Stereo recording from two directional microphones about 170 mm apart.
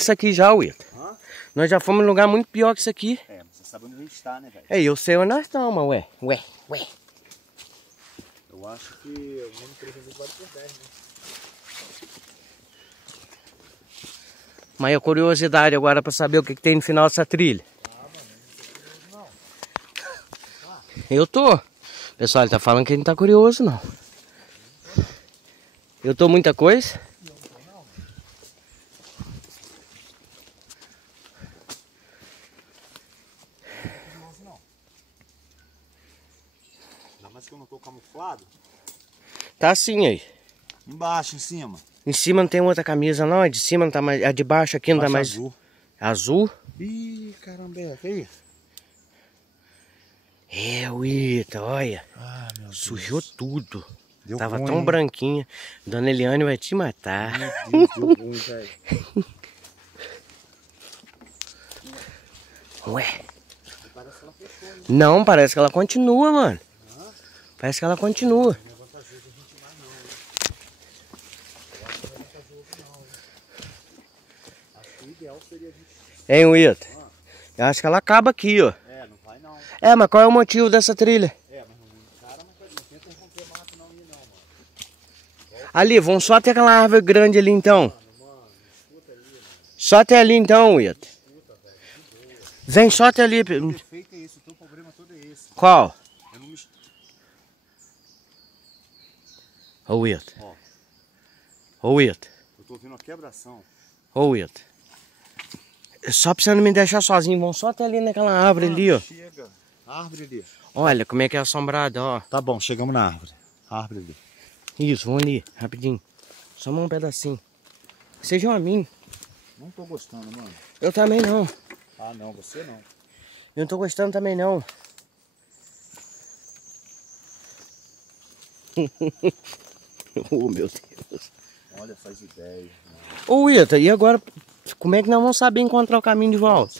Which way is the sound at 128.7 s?
50° right (ahead or behind).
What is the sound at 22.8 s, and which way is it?
Speech, 30° right (ahead or behind).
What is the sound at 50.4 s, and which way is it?
Speech, centre (ahead or behind).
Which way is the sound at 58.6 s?
30° right (ahead or behind).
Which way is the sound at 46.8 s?
85° left.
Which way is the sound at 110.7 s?
20° right (ahead or behind).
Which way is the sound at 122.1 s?
40° left (ahead or behind).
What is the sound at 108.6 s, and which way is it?
Speech, 15° right (ahead or behind).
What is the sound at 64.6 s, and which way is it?
Speech, 20° right (ahead or behind).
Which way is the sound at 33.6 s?
15° right (ahead or behind).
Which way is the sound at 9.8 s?
10° right (ahead or behind).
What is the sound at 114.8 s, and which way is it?
Speech, 30° right (ahead or behind).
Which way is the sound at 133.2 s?
35° right (ahead or behind).